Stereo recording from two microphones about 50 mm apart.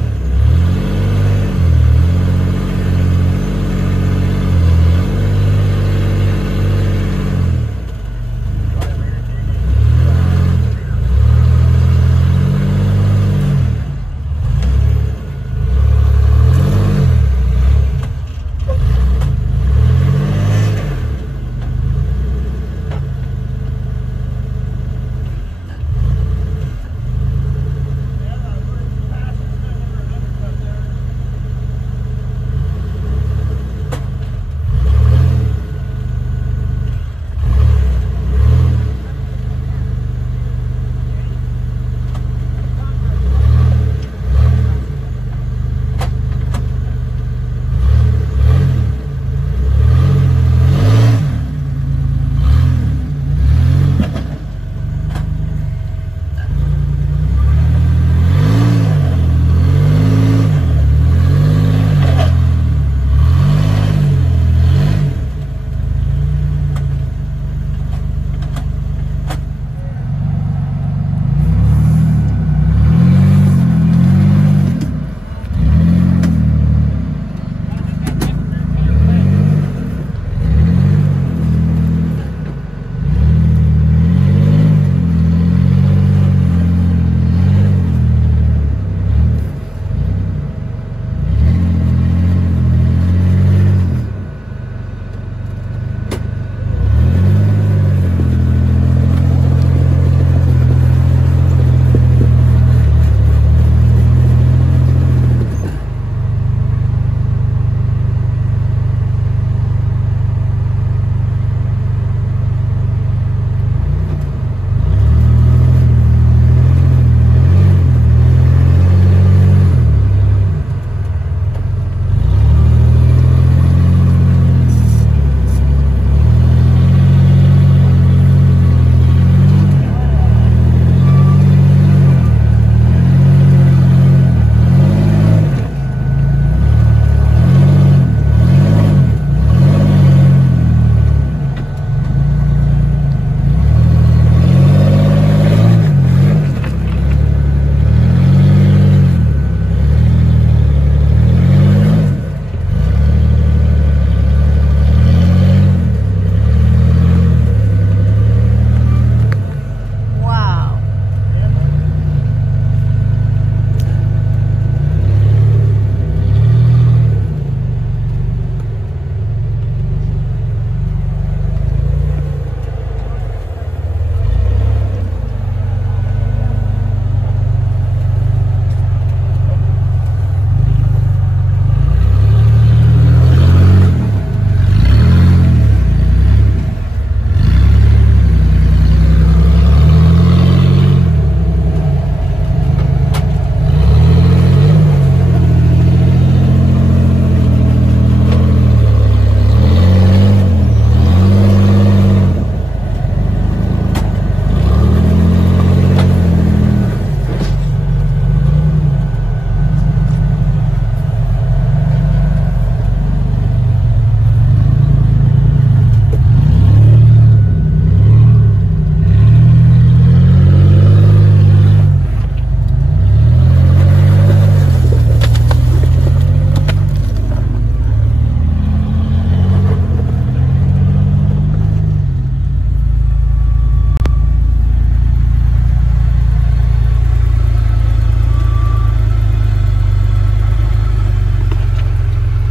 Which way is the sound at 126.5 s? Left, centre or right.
Centre.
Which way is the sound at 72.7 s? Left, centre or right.
Centre.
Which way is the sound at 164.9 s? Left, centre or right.
Centre.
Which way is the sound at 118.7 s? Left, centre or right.
Centre.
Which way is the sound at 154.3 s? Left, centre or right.
Centre.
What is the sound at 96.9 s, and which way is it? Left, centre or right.
Vehicle, centre.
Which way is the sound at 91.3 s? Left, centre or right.
Centre.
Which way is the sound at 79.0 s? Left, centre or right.
Centre.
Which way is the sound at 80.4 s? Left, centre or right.
Centre.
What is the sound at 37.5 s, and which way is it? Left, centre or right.
Vehicle, centre.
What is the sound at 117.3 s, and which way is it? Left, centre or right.
Vehicle, centre.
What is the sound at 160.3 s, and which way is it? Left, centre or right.
Vehicle, right.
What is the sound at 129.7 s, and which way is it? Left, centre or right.
Vehicle, right.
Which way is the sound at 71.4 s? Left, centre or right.
Centre.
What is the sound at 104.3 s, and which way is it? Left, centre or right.
Vehicle, centre.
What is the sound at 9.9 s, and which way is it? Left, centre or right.
Vehicle, centre.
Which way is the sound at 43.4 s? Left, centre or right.
Centre.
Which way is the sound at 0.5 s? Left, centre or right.
Centre.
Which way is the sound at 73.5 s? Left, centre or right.
Centre.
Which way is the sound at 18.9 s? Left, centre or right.
Centre.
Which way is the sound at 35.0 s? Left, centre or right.
Centre.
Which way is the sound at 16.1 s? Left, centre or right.
Centre.